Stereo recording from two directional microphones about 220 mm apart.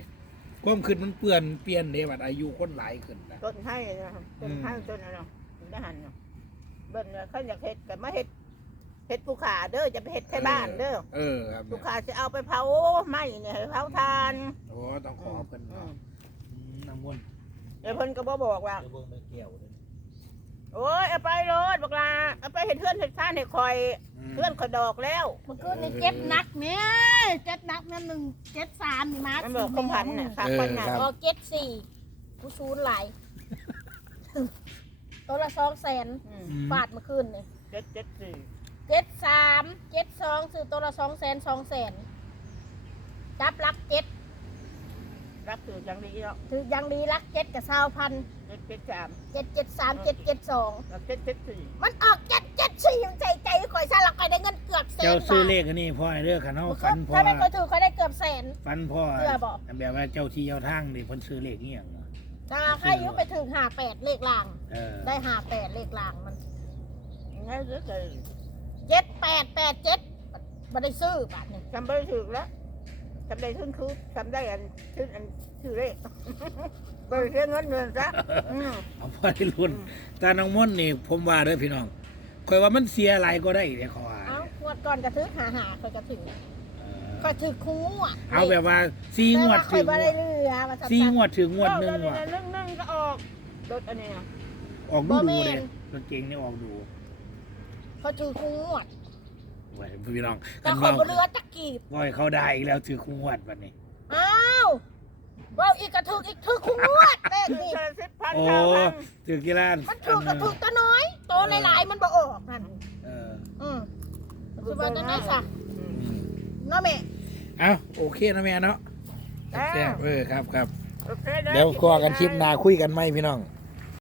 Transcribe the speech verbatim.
ความคิดมันเปลี่ยนเปลี่ยนเด้บัดอายุคนหลายขึ้นนะต้นไห้นะครับต้นไห้ต้นอะไรเนาะได้หันเนาะเบิ่งเขาอยากเฮ็ดก็มาเฮ็ดเฮ็ดภูขาเด้อจะไปเฮ็ดแค่บ้านเด้อเออครับภูขาจะเอาไปเผาไม้เนี่ยเผาทานโอ้ต้องขอเพิ่นน้ำมนต์เดี๋ยวเพิ่นก็บ่บอกว่าโอ้ยเอาไปรถบอกลาเอาไปเห็ดเพื่อนเห็ดข้านเห็ดคอยเพื่อนคอยดอกแล้วเมื่อคืนนี่เจ็บนักเนี่ยเจ็บนักนั่นหนึ่งเจ็ดสามนี่มามันบอกคำพันน่ะค่ะคนน่ะก็เจ็ดสี่ผู้ซูนไหลตัวละสองแสนบาทเมื่อคืนนี่เจ็ดเจ็ดสี่เจ็ดสามเจ็ดสองซื้อตัวละสองแสนสองแสนจับรักเจ็ดรักถือยังดีเนาะถือยังดีรักเจ็ดกับเศร้าพันเจ็ดเจ็ดสามเจ็ดเจ็ดสามเจ็ดเจ็ดสองเจ็ดเจ็ดสี่มันออกเจ็ดเจ็ดสี่ยังใจใจคอยซาลักไปได้เงินเกือบแสนเจ้าซื้อเลขนี่พ่อเด้อขันเขาฝันพ่อถ้าไม่เคยถือเขาได้เกือบแสนฝันพ่อเกือบบอกแบบว่าเจ้าที่เจ้าทางนี่คนซื้อเลขนี่อย่างถ้าใครยุบไปถึงหาแปดเลขล่างได้หาแปดเลขล่างมันง่ายเลยเจ็ดแปดแปดเจ็ดไม่ได้ซื้อบาทนี่จำไม่ได้ถือแล้วจำได้ทุนคือจำได้อันชื่ออันชื่อเลขไปเสียเงินเงินซะเอาไปรุ่นแต่น้องม่อนนี่ผมว่าเด้อพี่น้องคอยว่ามันเสียอะไรก็ได้เนี่ยขอเอางวดก่อนกระทึกหาหาคอยกระถึงคอยถึงคู่อ่ะเอาแบบว่าซีงวดถึงซีงวดถึงงวดหนึ่งว่ะเรื่องนึงก็ออกรถอันนี้ออกดูดูเลยรถเก่งนี่ออกดูเขาถือคู่อ่ะพี่น้องแต่คนบนเรือจักกีบว่าเขาได้อีกแล้วถือคุ้งวดวันนี้อ้าวว่าอีกกระถึกอีกถือคุ้งวดเด็กนี่โอ้ถือกี่ล้านมันถือกระถึกตัวน้อยตัวหลายๆมันบ่ออกนั่นเอออืมคือว่าจะได้สักน้าแม่เอ้าโอเคนะแม่เนาะแซ่บเออครับครับเดี๋ยวก็กันคลิปหน้าคุยกันไหมพี่น้อง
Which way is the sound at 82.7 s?
50° left (ahead or behind).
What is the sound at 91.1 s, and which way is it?
Speech, 50° left (ahead or behind).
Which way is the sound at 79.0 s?
50° left (ahead or behind).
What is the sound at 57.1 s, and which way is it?
A child's voice, 15° left (ahead or behind).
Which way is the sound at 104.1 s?
20° left (ahead or behind).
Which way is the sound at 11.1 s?
50° left (ahead or behind).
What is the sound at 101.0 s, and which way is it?
Speech, 20° left (ahead or behind).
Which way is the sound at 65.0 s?
20° left (ahead or behind).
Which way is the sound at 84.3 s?
20° left (ahead or behind).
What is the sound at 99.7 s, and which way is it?
Speech, 50° left (ahead or behind).